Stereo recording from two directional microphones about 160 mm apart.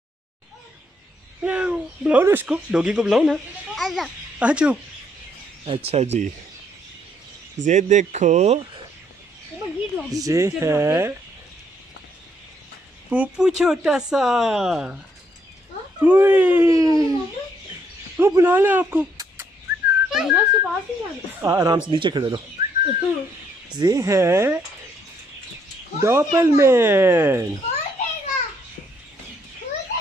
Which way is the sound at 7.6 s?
50° right (ahead or behind).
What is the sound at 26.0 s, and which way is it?
A child's voice, 15° right (ahead or behind).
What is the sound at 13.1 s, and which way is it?
Speech, 5° right (ahead or behind).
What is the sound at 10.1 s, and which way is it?
Speech, 20° right (ahead or behind).